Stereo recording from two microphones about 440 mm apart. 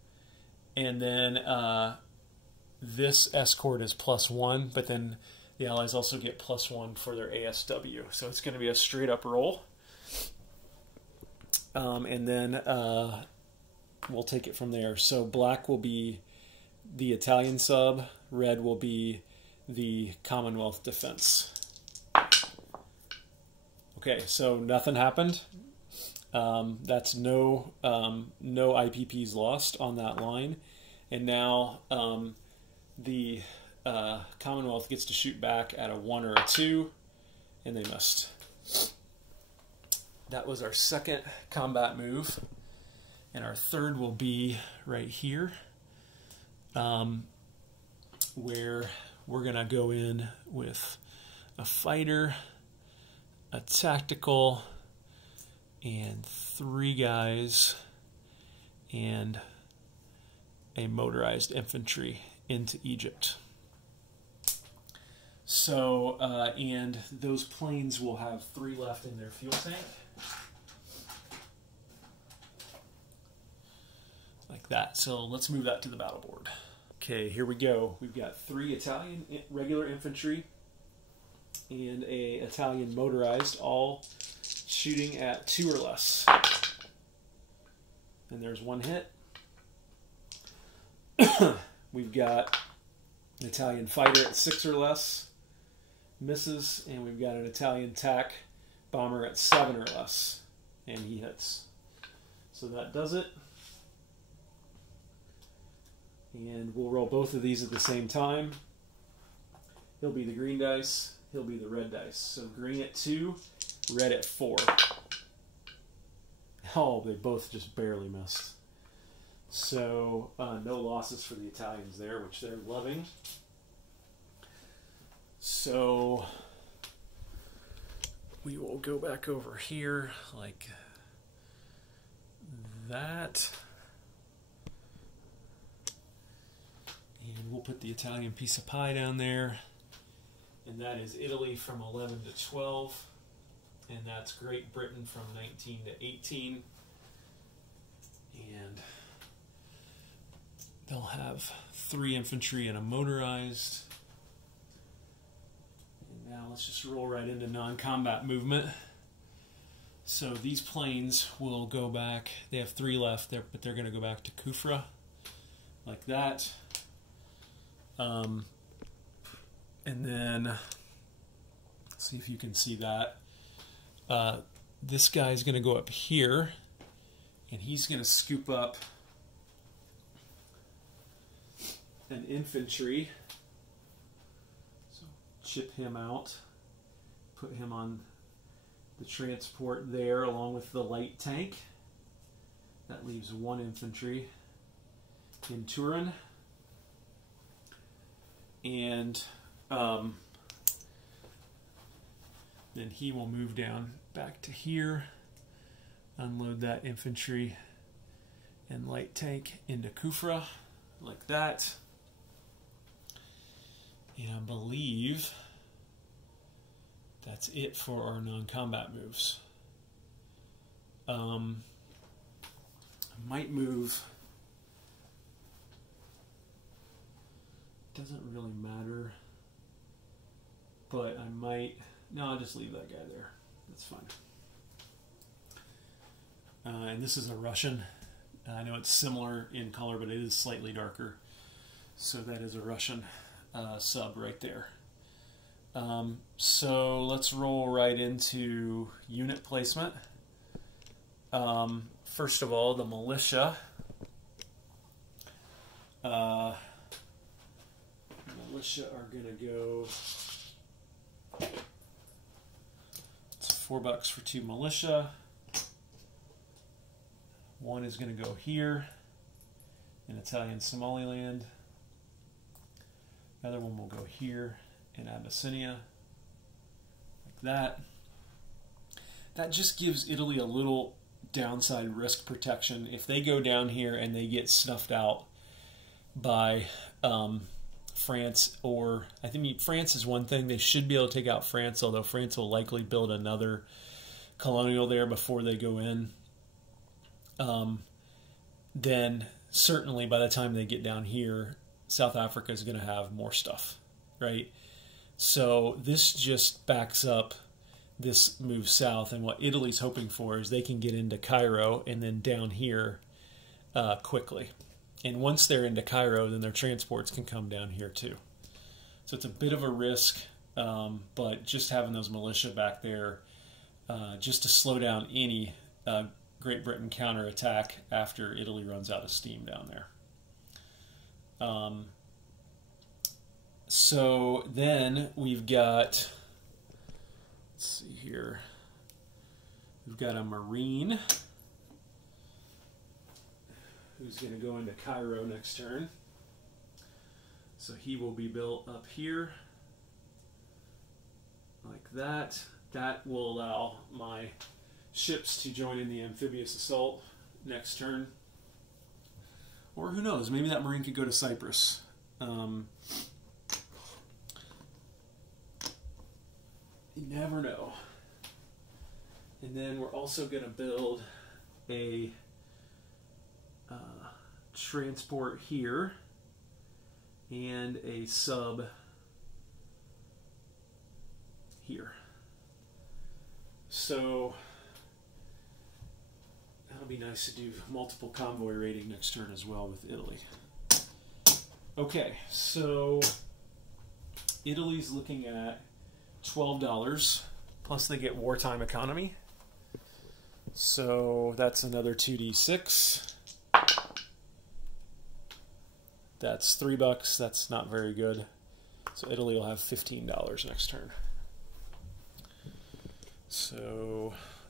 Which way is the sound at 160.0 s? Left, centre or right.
Centre.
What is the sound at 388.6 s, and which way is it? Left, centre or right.
Speech, centre.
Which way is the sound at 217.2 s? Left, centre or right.
Centre.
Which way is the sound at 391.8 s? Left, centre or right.
Centre.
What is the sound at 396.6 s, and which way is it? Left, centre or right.
Speech, centre.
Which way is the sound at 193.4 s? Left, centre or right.
Centre.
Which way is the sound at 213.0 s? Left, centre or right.
Centre.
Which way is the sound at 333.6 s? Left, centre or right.
Centre.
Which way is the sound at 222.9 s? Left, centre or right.
Centre.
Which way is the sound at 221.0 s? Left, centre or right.
Centre.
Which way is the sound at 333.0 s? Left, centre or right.
Centre.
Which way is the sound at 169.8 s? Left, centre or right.
Centre.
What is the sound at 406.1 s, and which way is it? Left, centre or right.
Speech, centre.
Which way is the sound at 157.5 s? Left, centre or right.
Centre.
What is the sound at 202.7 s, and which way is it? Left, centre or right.
Speech, centre.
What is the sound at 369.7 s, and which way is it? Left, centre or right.
Speech, centre.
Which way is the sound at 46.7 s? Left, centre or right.
Centre.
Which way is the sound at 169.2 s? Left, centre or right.
Centre.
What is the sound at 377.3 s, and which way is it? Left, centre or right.
Speech, centre.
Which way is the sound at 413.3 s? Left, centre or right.
Centre.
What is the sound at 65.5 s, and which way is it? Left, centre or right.
Speech, centre.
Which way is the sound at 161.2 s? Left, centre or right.
Centre.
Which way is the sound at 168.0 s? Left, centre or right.
Centre.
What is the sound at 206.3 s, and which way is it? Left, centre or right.
Speech, centre.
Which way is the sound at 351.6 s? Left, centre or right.
Centre.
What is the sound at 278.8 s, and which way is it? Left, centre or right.
Speech, centre.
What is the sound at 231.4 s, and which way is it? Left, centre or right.
Speech, centre.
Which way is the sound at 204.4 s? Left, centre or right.
Centre.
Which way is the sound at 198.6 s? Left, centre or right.
Centre.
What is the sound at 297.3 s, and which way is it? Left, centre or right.
Speech, centre.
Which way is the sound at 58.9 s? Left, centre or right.
Centre.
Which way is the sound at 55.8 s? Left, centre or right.
Centre.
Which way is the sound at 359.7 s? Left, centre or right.
Centre.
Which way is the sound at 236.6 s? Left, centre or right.
Centre.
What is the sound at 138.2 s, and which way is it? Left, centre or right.
Speech, centre.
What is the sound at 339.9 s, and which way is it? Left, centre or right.
Speech, centre.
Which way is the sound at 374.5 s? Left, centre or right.
Centre.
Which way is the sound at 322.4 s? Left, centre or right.
Centre.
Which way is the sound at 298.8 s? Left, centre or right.
Centre.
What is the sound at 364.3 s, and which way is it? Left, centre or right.
Typing, centre.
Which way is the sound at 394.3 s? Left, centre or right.
Centre.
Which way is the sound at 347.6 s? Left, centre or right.
Centre.